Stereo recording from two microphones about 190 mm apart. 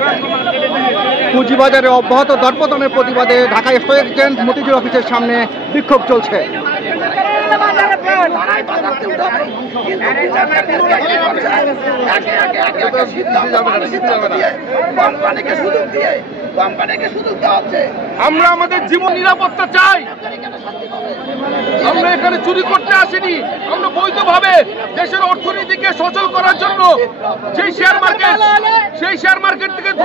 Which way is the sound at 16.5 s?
40° right (ahead or behind).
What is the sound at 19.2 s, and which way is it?
Speech, 5° left (ahead or behind).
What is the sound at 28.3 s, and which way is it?
Speech, 20° right (ahead or behind).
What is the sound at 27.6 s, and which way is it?
A man's voice, centre (ahead or behind).